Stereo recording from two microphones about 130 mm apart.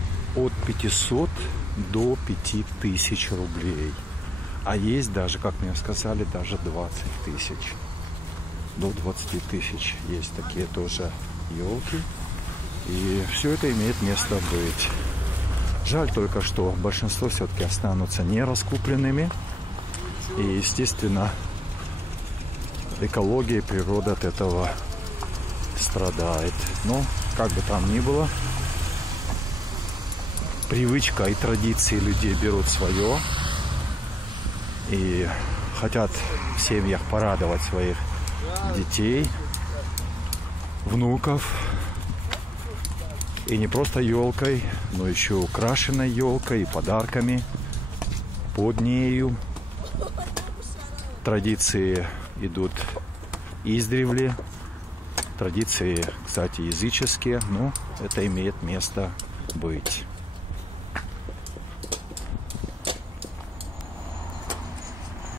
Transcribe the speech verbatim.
от пятисот до пяти тысяч рублей. А есть даже, как мне сказали, даже двадцать тысяч. До двадцати тысяч есть такие тоже елки. И все это имеет место быть. Жаль только, что большинство все-таки останутся не раскупленными. И, естественно, экология и природа от этого страдает. Но, как бы там ни было, привычка и традиции людей берут свое. И хотят в семьях порадовать своих детей, внуков. И не просто елкой, но еще украшенной елкой и подарками под нею. Традиции идут издревле. Традиции, кстати, языческие, но это имеет место быть.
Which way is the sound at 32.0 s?
45° right (ahead or behind).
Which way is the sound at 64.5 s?
35° right (ahead or behind).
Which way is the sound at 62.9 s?
45° right (ahead or behind).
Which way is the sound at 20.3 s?
15° left (ahead or behind).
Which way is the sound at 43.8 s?
10° left (ahead or behind).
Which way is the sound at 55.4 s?
15° left (ahead or behind).